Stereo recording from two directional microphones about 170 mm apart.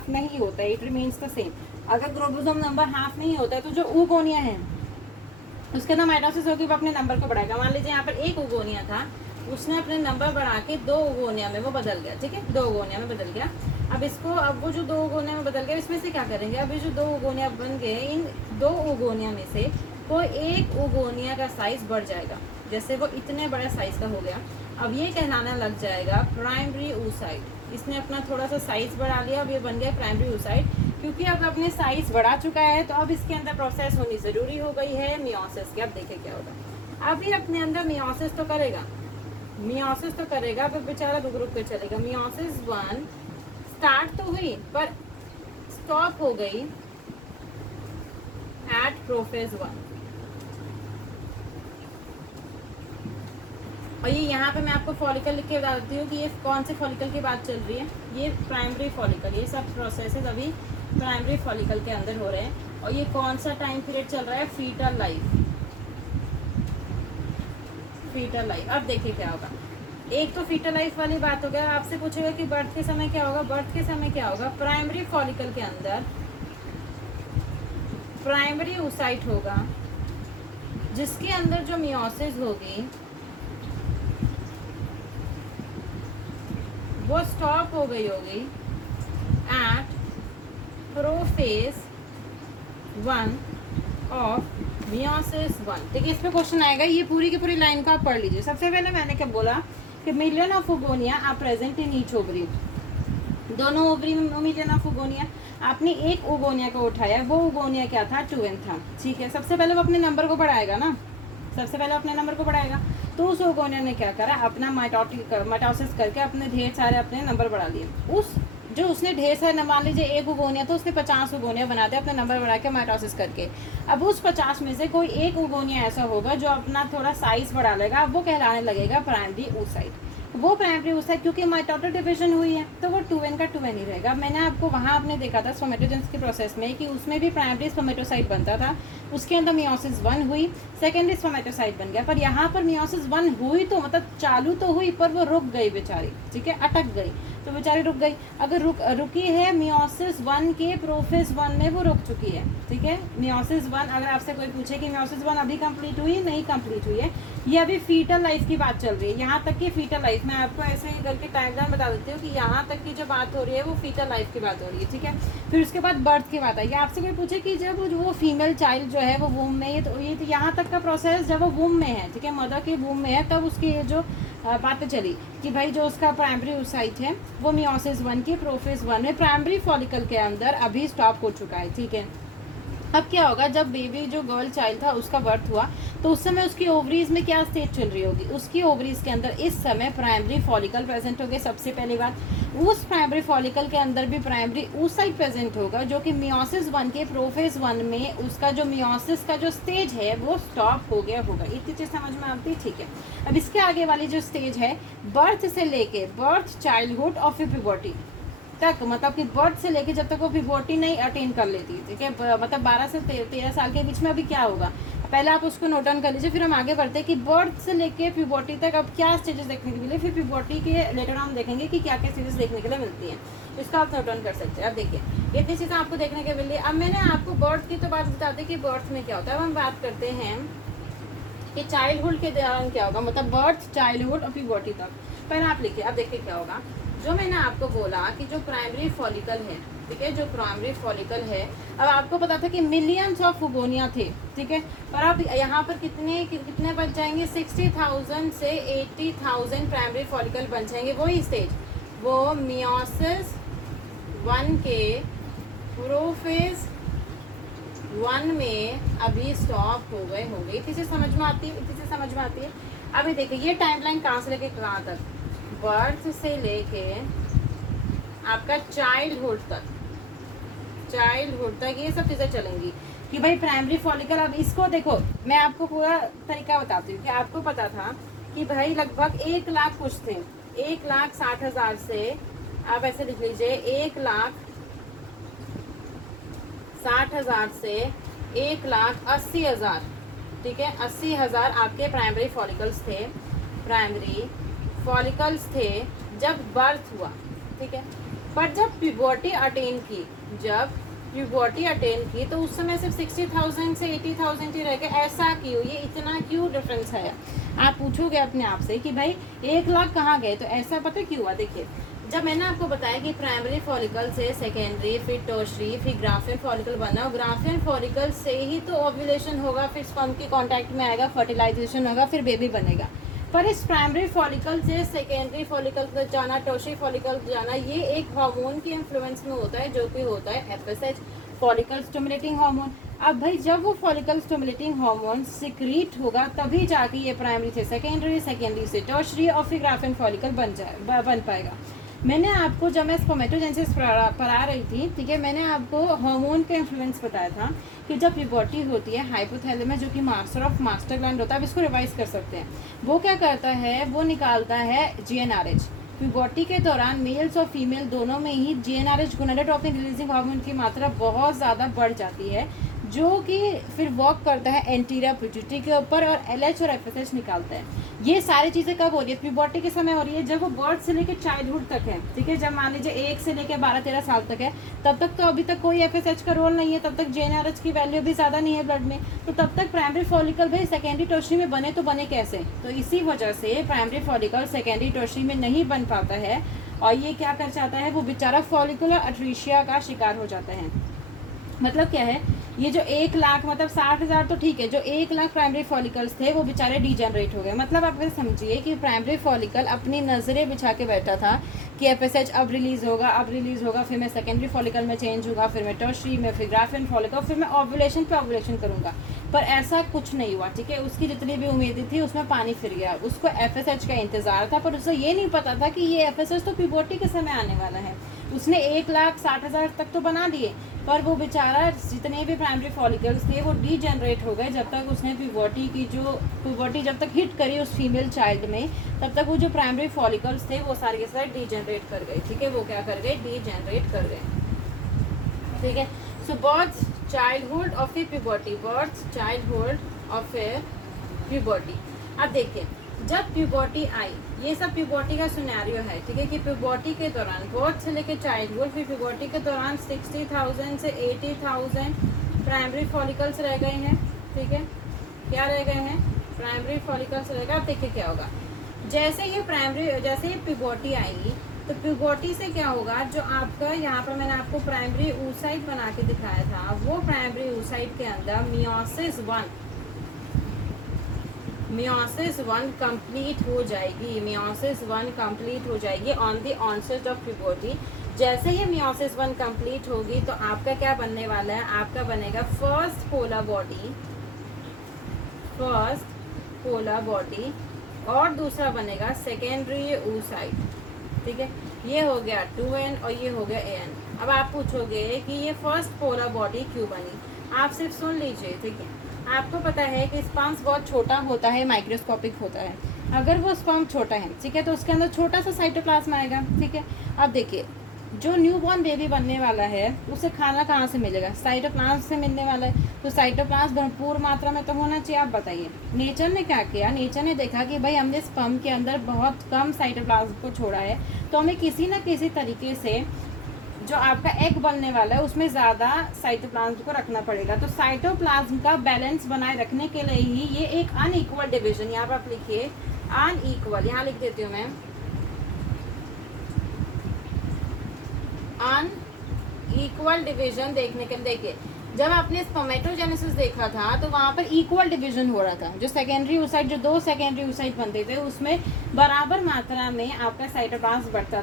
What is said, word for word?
नहीं होता है, इट रिमेन्स द सेम। अगर क्रोमोसोम नंबर हाफ नहीं होता है तो जो oogonia है उसके अंदर माइटोसिस होगी, वो अपने नंबर को बढ़ाएगा। मान लीजिए यहाँ पर एक oogonia था, उसने अपने नंबर बढ़ा के दो oogonia में वो बदल गया, ठीक है, दो oogonia में बदल गया। अब इसको, अब वो जो दो oogonia में बदल गया इसमें से क्या करेंगे, अब ये जो दो oogonia बन गए, इन दो oogonia में से कोई एक oogonia का साइज बढ़ जाएगा, जैसे वो इतने बड़ा साइज का हो गया। अब ये कहलाना लग जाएगा प्राइमरी oocyte। इसने अपना थोड़ा सा साइज बढ़ा लिया, अब ये बन गया प्राइमरी oocyte। क्योंकि अब अपने साइज बढ़ा चुका है तो अब इसके अंदर प्रोसेस होनी ज़रूरी हो गई है मियोसिस की। अब देखें क्या होगा, अब ये अपने अंदर मियोसिस तो करेगा, मियोसिस तो करेगा, फिर बेचारा रुक रुक कर चलेगा। मियोसिस वन स्टार्ट तो हुई पर स्टॉप हो गई एट प्रोफेज वन। और ये यहाँ पे मैं आपको फॉलिकल लिख के बता देती हूँ कि ये कौन से फॉलिकल की बात चल रही है, ये प्राइमरी फॉलिकल। ये सब प्रोसेसेस अभी प्राइमरी फॉलिकल के अंदर हो रहे हैं। और ये कौन सा टाइम पीरियड चल रहा है, फीटल लाइफ, फीटल लाइफ। अब देखिए क्या होगा, एक तो फीटल लाइफ वाली बात हो गया। आपसे पूछेगा कि बर्थ के समय क्या होगा, बर्थ के समय क्या होगा, प्राइमरी फॉलिकल के अंदर प्राइमरी oocyte होगा जिसके अंदर जो मियोसिस होगी वो स्टॉप हो गई होगी eight prophase one of meiosis one. देखिए इस पे क्वेश्चन आएगा, ये पूरी की पूरी लाइन को आप पढ़ लीजिए। सबसे पहले मैंने क्या बोला कि million of oogonia are present in each ovary, दोनों ओवरी में मिलियन ऑफ oogonia। आपने एक oogonia को उठाया, वो oogonia क्या था, टू एन था, ठीक है। सबसे पहले वो अपने नंबर को बढ़ाएगा ना, सबसे पहले अपने नंबर को बढ़ाएगा। तो उस oogonia ने क्या करा, अपना माइटोटिक माइटोसिस करके अपने ढेर सारे अपने नंबर बढ़ा लिए। उस जो उसने ढेर सारे, मान लीजिए एक oogonia तो उसने पचास oogonia बना दिया अपने नंबर बढ़ा के माइटोसिस करके। अब उस पचास में से कोई एक oogonia ऐसा होगा जो अपना थोड़ा साइज बढ़ा लेगा, वो कहलाने लगेगा प्राइमरी oocyte। वो प्राइमरी oocyte क्योंकि माइटोटिक डिविजन हुई है तो वो टू एन का टू एन ही रहेगा। मैंने आपको वहाँ आपने देखा था स्पर्मेटोजेनेसिस के प्रोसेस में कि उसमें भी प्राइमरी स्पर्मेटोसाइट बनता था, उसके अंदर मियोसिस वन हुई, सेकेंडरी स्पर्मेटोसाइट बन गया। पर यहाँ पर मियोसिस वन हुई तो मतलब चालू तो हुई पर वो रुक गई बेचारी, ठीक है, अटक गई, तो बेचारी रुक गई। अगर रुक रुकी है मियोसिस वन के प्रोफेज वन में वो रुक चुकी है, ठीक है। मियोसिस वन, अगर आपसे कोई पूछे कि मियोसिस वन अभी कंप्लीट हुई है, नहीं कंप्लीट हुई है, ये अभी फीटल लाइफ की बात चल रही है। यहाँ तक की फीटल लाइफ, मैं आपको ऐसे ही करके डायग्राम बता देती हूँ कि यहाँ तक की जो बात हो रही है वो फीटल लाइफ की बात हो रही है, ठीक है। फिर उसके बाद बर्थ की बात आई। आपसे कोई पूछे कि जब वो फीमेल चाइल्ड जो है वो वूम में है, तो ये तो यहाँ तक का प्रोसेस जब वो वूम में है, ठीक है, मदर के वूम में है, तब उसकी जो बातें चली कि भाई जो उसका प्राइमरी oocyte है वो मियोसिस वन की प्रोफेज वन में प्राइमरी फॉलिकल के अंदर अभी स्टॉप हो चुका है, ठीक है। अब क्या होगा, जब बेबी जो गर्ल चाइल्ड था उसका बर्थ हुआ तो उस समय उसकी ओवरीज में क्या स्टेज चल रही होगी, उसकी ओवरीज के अंदर इस समय प्राइमरी फॉलिकल प्रेजेंट हो गए। सबसे पहली बात, उस प्राइमरी फॉलिकल के अंदर भी प्राइमरी oocyte प्रेजेंट होगा जो कि मियोसिस वन के प्रोफेज वन में उसका जो मियोसिस का जो स्टेज है वो स्टॉप हो गया होगा। इतनी चीज़ समझ में आती, ठीक है। अब इसके आगे वाली जो स्टेज है बर्थ से लेके बर्थ, चाइल्डहुड और फिर प्यूबर्टी तक, मतलब कि बर्थ से लेके जब तक वो प्यूबर्टी नहीं अटेन कर लेती, ठीक है, मतलब बारह से तेरह साल के बीच में अभी क्या होगा, पहले आप उसको नोट डाउन कर लीजिए, फिर हम आगे बढ़ते हैं कि बर्थ से लेके प्यूबर्टी तक अब क्या स्टेजेस देखने को मिले, फिर प्यूबर्टी के लेटर हम देखेंगे कि क्या क्या स्टेजेस देखने के लिए मिलती हैं, इसका आप नोट डाउन कर सकते हैं। अब देखिए इतनी चीज़ें आपको देखने के मिली। अब मैंने आपको बर्थ की तो बात बता दी कि बर्थ में क्या होता है। अब हम बात करते हैं कि चाइल्डहुड के दौरान क्या होगा, मतलब बर्थ, चाइल्डहुड और प्यूबर्टी तक। पहले आप लिखिए, अब देखिए क्या होगा। जो मैंने आपको बोला कि जो प्राइमरी फॉलिकल है, ठीक है, जो प्राइमरी फॉलिकल है, अब आपको पता था कि मिलियंस ऑफ oogonia थे, ठीक है, पर अब यहाँ पर कितने कितने बच जाएंगे, सिक्सटी थाउजेंड से एट्टी थाउजेंड प्राइमरी फॉलिकल बन जाएंगे। वही स्टेज वो मियोसिस वन के प्रोफेज वन में अभी स्टॉप हो गए होंगे। इतनी से समझ में आती है, इतनी से समझ में आती है। अभी देखिए ये टाइमलाइन कहाँ से लेके कहाँ तक, बर्थ से लेके आपका चाइल्डहुड तक, चाइल्डहुड तक ये सब चीज़ें चलेंगी कि भाई प्राइमरी फॉलिकल। अब इसको देखो, मैं आपको पूरा तरीका बताती हूँ कि आपको पता था कि भाई लगभग एक लाख कुछ थे, एक लाख साठ हज़ार से आप ऐसे लिख लीजिए, एक लाख साठ हजार से एक लाख अस्सी हजार, ठीक है, अस्सी हजार आपके प्राइमरी फॉलिकल्स थे, प्राइमरी फॉलिकल्स थे जब बर्थ हुआ, ठीक है। पर जब प्यूबर्टी अटेन की, जब प्यूबर्टी अटेन की तो उस समय सिर्फ सिक्सटी थाउजेंड से एटी थाउजेंड ही रह गए। ऐसा क्यों, ये इतना क्यों डिफरेंस है? आप पूछोगे अपने आप से कि भाई एक लाख कहाँ गए, तो ऐसा पता क्यों हुआ? देखिए, जब मैंने आपको बताया कि प्राइमरी फॉलिकल से सेकेंडरी, फिर टर्शरी, फिर ग्राफियन फॉलिकल बना, ग्राफियन फॉलिकल से ही तो ओव्यूलेशन होगा, फिर स्पर्म के कांटेक्ट में आएगा, फर्टिलाइजेशन होगा, फिर बेबी बनेगा। पर इस प्राइमरी फॉलिकल से सेकेंडरी फॉलिकल तक जाना, टर्शरी फॉलिकल जाना, ये एक हार्मोन के इन्फ्लुएंस में होता है, जो कि होता है F S H, follicle stimulating hormone. अब भाई जब वो फॉलिकल स्टिमुलेटिंग हार्मोन सिक्रीट होगा तभी जाके ये प्राइमरी से सेकेंडरी, सेकेंडरी से टर्शरी और फिर ग्राफियन फॉलिकल बन जाए बन पाएगा। मैंने आपको जब मैं स्पर्मेटोजेनेसिस पढ़ा रही थी, ठीक है, मैंने आपको हार्मोन का इन्फ्लुएंस बताया था कि जब प्यूबर्टी होती है, हाइपोथैलेमस जो कि मास्टर ऑफ मास्टर ग्लैंड होता है, अब इसको रिवाइज कर सकते हैं, वो क्या करता है, वो निकालता है G N R H. Puberty के दौरान मेल्स और फीमेल दोनों में ही G N R H, gonadotropin releasing hormone की मात्रा बहुत ज़्यादा बढ़ जाती है, जो कि फिर वर्क करता है एंटीरियर पिट्यूटरी के ऊपर और एल एच और एफ एस एच निकालता है। ये सारी चीज़ें कब हो रही है? प्यूबर्टी के समय हो रही है, जब वो बर्थ से लेकर चाइल्डहुड तक है, ठीक है। जब मान लीजिए एक से लेकर बारह तेरह साल तक है, तब तक तो अभी तक कोई एफ एस एच का रोल नहीं है, तब तक जी एन आर एच की वैल्यू भी ज़्यादा नहीं है ब्लड में, तो तब तक प्राइमरी फॉलिकल भाई सेकेंडरी टर्शरी में बने तो बने कैसे? तो इसी वजह से प्राइमरी फॉलिकल सेकेंडरी टर्शरी में नहीं बन पाता है और ये क्या कर जाता है, वो बेचारा फॉलिकुलर अट्रीशिया का शिकार हो जाता है। मतलब क्या है, ये जो एक लाख मतलब साठ हज़ार तो ठीक है, जो एक लाख प्राइमरी फॉलिकल्स थे वो बेचारे डीजनरेट हो गए। मतलब आप ये समझिए कि प्राइमरी फॉलिकल अपनी नज़रें बिछा के बैठा था कि एफ एस एच अब रिलीज़ होगा, अब रिलीज़ होगा, फिर मैं सेकेंडरी फॉलिकल में चेंज होगा, फिर मैं टर्शरी में, फिर ग्राफियन फॉलिकल, फिर मैं ओव्यूलेशन पे ओव्यूलेशन करूँगा। पर ऐसा कुछ नहीं हुआ, ठीक है। उसकी जितनी भी उम्मीदें थी उसमें पानी फिर गया। उसको एफ एस एच का इंतज़ार था, पर उसे ये नहीं पता था कि ये एफ एस एच तो प्यूबर्टी के समय आने वाला है। उसने एक लाख साठ हज़ार तक तो बना दिए, पर वो बेचारा जितने भी प्राइमरी फॉलिकल्स थे वो डीजनरेट हो गए जब तक उसने प्यूबर्टी की जो प्यूबर्टी जब तक हिट करी उस फीमेल चाइल्ड में, तब तक वो जो प्राइमरी फॉलिकल्स थे वो सारे के सारे डीजनरेट कर गए, ठीक है। वो क्या कर गए? डीजनरेट कर गए, ठीक है। सो बर्थ, चाइल्डहुड और फिर प्यूबर्टी, बर्थ, चाइल्डहुड और फिर प्यूबर्टी। अब देखिए, जब प्यूबर्टी आई, ये सब प्यूबर्टी का सिनेरियो है, ठीक है, कि प्यूबर्टी के दौरान बर्थ से लेकर चाइल्डहुड, फिर प्यूबर्टी के दौरान सिक्सटी थाउजेंड से एटी थाउजेंड प्राइमरी फॉलिकल्स रह गए हैं, ठीक है। क्या रह गए हैं? प्राइमरी फॉलिकल्स रह गए। अब देखिए क्या होगा, जैसे ये प्राइमरी जैसे ये प्यूबर्टी आएगी तो प्यूबर्टी से क्या होगा, जो आपका यहाँ पर मैंने आपको प्राइमरी oocyte बना के दिखाया था, वो प्राइमरी oocyte के अंदर meiosis one meiosis one complete हो जाएगी, मियोसिस वन कंप्लीट हो जाएगी on the onset of puberty. जैसे ही मियोसिस वन कंप्लीट होगी तो आपका क्या बनने वाला है? आपका बनेगा first polar body, first polar body, और दूसरा बनेगा सेकेंडरी oocyte, ठीक है। ये हो गया टू एन और ये हो गया ए एन। अब आप पूछोगे कि ये फर्स्ट पोलर बॉडी क्यों बनी? आप सिर्फ सुन लीजिए, ठीक है। आपको पता है कि स्पर्म बहुत छोटा होता है, माइक्रोस्कोपिक होता है। अगर वो स्पर्म छोटा है, ठीक है, तो उसके अंदर छोटा सा साइटोप्लाज्म आएगा, ठीक है। अब देखिए, जो न्यूबॉर्न बेबी बनने वाला है उसे खाना कहाँ से मिलेगा? साइटोप्लाज्म से मिलने वाला है। तो साइटोप्लाज्म भरपूर मात्रा में तो होना चाहिए। आप बताइए, नेचर ने क्या किया? नेचर ने देखा कि भाई हमने स्पर्म के अंदर बहुत कम साइटोप्लाज्म को छोड़ा है, तो हमें किसी न किसी तरीके से जो आपका एग बनने वाला है उसमें ज़्यादा साइटोप्लाज्म को रखना पड़ेगा। तो साइटोप्लाज्म का बैलेंस बनाए रखने के लिए ही ये एक अनइक्वल डिवीजन, यहाँ पर आप लिखिए अनइक्वल, यहाँ लिख देती हूँ मैं, अनइक्वल डिवीजन देखने के लिए। देखिए, जब आपने स्पर्मेटोजेनेसिस देखा था तो वहाँ पर इक्वल डिवीजन हो रहा था। जो सेकेंडरी oocyte, जो दो सेकेंडरी oocyte बनते थे उसमें बराबर मात्रा में आपका साइटोप्लाज्म बढ़ता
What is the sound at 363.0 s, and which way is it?
A woman's voice, 50° left (ahead or behind).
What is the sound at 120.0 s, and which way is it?
A woman's voice, 50° left (ahead or behind).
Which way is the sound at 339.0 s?
40° left (ahead or behind).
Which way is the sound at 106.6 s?
45° left (ahead or behind).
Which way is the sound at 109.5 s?
40° left (ahead or behind).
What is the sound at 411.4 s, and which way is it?
A woman's voice, 45° left (ahead or behind).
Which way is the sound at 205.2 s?
50° left (ahead or behind).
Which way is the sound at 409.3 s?
45° left (ahead or behind).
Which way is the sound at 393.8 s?
45° left (ahead or behind).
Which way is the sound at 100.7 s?
45° left (ahead or behind).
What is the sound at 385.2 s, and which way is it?
A woman's voice, 40° left (ahead or behind).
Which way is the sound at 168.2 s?
45° left (ahead or behind).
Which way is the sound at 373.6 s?
45° left (ahead or behind).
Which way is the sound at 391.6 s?
45° left (ahead or behind).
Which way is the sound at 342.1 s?
45° left (ahead or behind).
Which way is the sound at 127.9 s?
45° left (ahead or behind).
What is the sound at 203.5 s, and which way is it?
A woman's voice, 45° left (ahead or behind).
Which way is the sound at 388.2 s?
45° left (ahead or behind).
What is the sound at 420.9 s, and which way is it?
A woman's voice, 45° left (ahead or behind).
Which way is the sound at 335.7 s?
40° left (ahead or behind).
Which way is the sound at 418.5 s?
45° left (ahead or behind).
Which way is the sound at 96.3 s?
50° left (ahead or behind).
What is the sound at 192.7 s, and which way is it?
A woman's voice, 45° left (ahead or behind).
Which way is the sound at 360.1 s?
45° left (ahead or behind).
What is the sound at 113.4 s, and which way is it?
A woman's voice, 45° left (ahead or behind).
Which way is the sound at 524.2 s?
45° left (ahead or behind).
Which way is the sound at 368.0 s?
40° left (ahead or behind).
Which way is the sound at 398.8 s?
50° left (ahead or behind).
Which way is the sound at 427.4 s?
45° left (ahead or behind).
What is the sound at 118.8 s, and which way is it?
A woman's voice, 45° left (ahead or behind).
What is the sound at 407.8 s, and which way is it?
A woman's voice, 45° left (ahead or behind).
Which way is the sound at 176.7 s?
45° left (ahead or behind).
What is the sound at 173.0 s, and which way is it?
A woman's voice, 45° left (ahead or behind).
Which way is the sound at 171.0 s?
40° left (ahead or behind).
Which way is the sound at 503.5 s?
45° left (ahead or behind).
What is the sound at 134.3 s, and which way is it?
A woman's voice, 45° left (ahead or behind).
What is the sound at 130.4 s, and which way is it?
A woman's voice, 45° left (ahead or behind).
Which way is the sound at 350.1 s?
45° left (ahead or behind).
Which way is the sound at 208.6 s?
45° left (ahead or behind).